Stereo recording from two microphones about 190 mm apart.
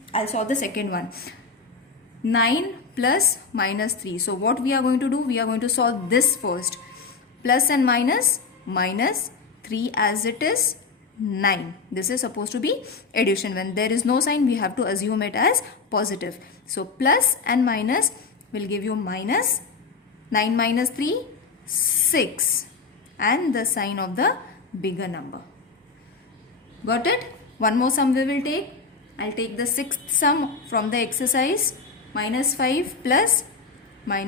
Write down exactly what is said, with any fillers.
I'll solve the second one. nine plus minus three. So what we are going to do? We are going to solve this first. Plus and minus, minus three as it is nine. This is supposed to be addition. When there is no sign, we have to assume it as positive. So plus and minus will give you minus. nine minus three, six. And the sign of the bigger number. Got it? One more sum we will take. I'll take the sixth sum from the exercise. Minus five plus minus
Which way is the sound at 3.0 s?
55° left (ahead or behind).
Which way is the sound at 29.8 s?
45° left (ahead or behind).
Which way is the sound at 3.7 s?
75° left (ahead or behind).